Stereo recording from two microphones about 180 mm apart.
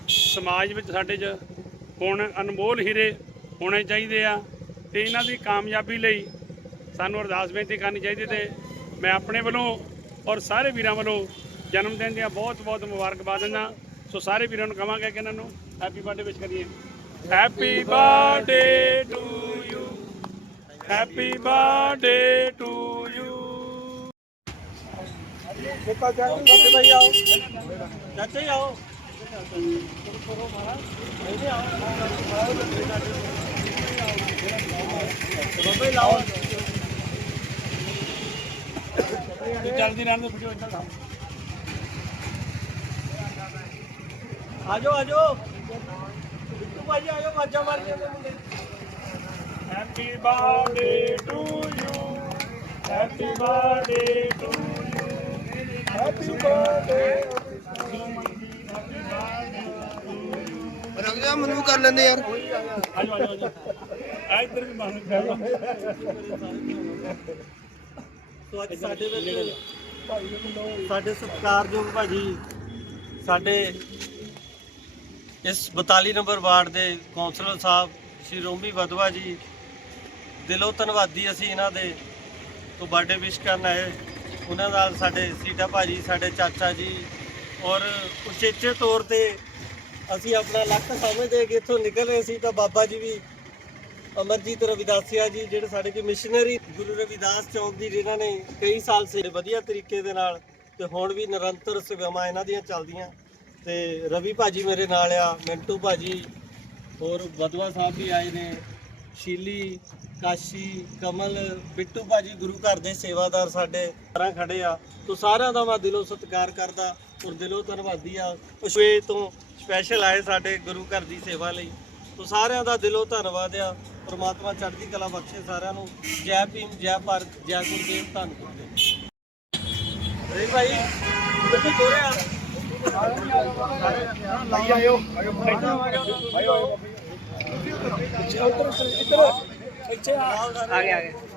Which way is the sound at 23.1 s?
20° right (ahead or behind).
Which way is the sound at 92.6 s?
50° left (ahead or behind).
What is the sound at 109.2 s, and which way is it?
A man's voice, 65° left (ahead or behind).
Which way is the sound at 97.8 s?
60° left (ahead or behind).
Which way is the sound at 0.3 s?
Centre (ahead or behind).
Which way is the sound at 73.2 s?
20° left (ahead or behind).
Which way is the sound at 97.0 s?
60° left (ahead or behind).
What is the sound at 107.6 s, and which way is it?
Speech, 80° left.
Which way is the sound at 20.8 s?
10° right (ahead or behind).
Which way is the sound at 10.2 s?
10° right (ahead or behind).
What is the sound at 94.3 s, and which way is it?
Speech, 50° left (ahead or behind).